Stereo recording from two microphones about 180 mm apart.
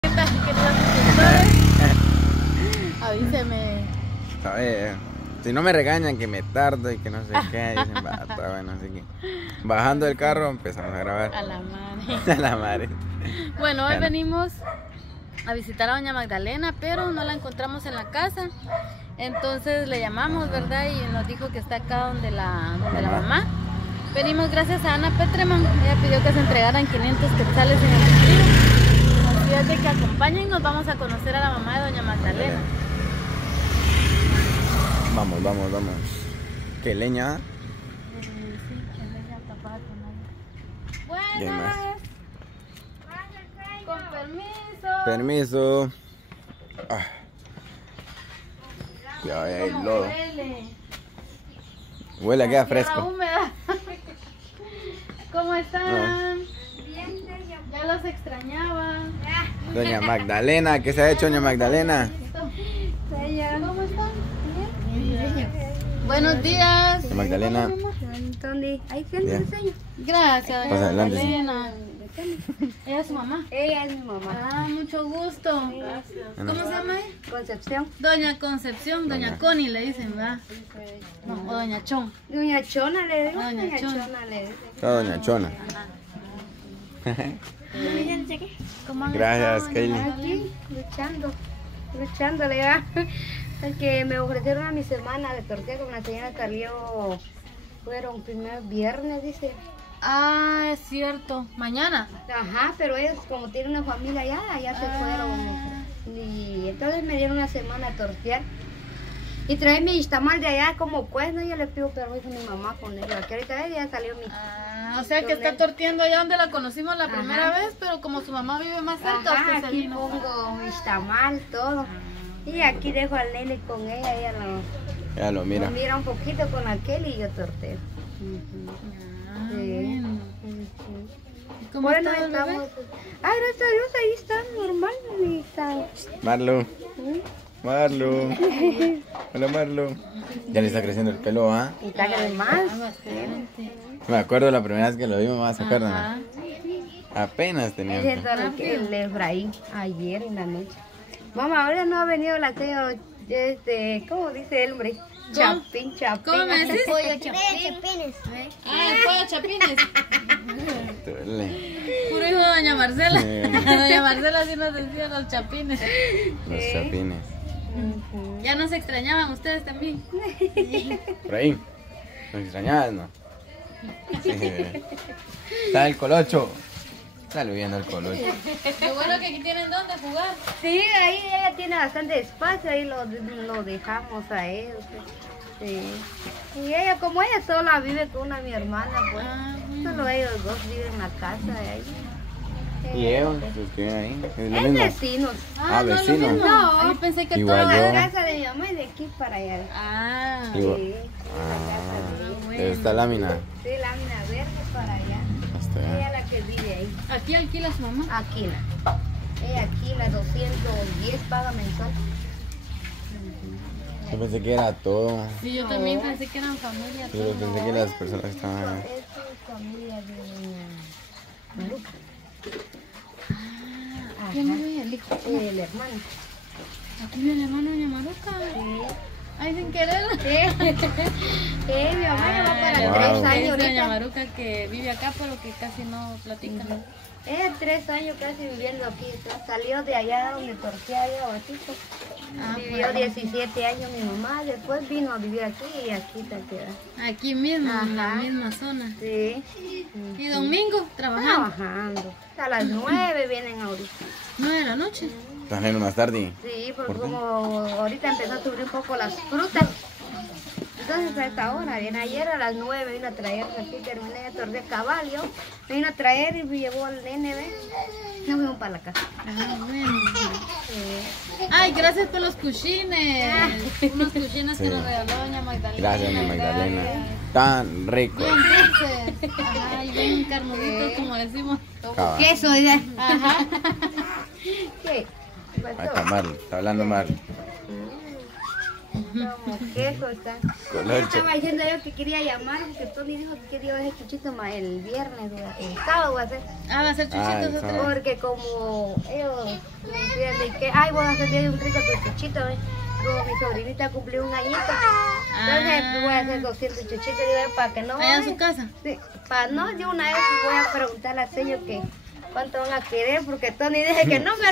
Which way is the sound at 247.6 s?
Centre (ahead or behind).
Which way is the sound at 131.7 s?
80° right.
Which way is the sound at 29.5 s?
10° right (ahead or behind).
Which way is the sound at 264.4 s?
Centre (ahead or behind).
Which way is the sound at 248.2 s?
75° right (ahead or behind).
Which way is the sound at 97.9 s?
5° left (ahead or behind).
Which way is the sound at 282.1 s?
35° left (ahead or behind).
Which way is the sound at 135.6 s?
10° right (ahead or behind).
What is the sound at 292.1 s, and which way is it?
A woman's voice, 65° right (ahead or behind).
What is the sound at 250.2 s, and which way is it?
A woman's voice, 75° right (ahead or behind).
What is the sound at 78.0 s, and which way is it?
A woman's voice, 75° right (ahead or behind).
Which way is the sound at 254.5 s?
75° right (ahead or behind).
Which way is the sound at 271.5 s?
80° right.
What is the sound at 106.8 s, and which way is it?
A woman's voice, 35° left (ahead or behind).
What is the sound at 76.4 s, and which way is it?
A woman's voice, 60° right (ahead or behind).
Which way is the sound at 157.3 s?
35° left (ahead or behind).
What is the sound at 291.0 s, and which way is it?
Speech, 70° right (ahead or behind).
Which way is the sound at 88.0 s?
45° left (ahead or behind).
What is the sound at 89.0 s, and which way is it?
A woman's voice, 10° right (ahead or behind).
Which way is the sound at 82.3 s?
40° left (ahead or behind).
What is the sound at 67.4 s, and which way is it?
A woman's voice, 10° right (ahead or behind).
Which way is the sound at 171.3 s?
5° right (ahead or behind).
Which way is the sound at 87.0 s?
10° right (ahead or behind).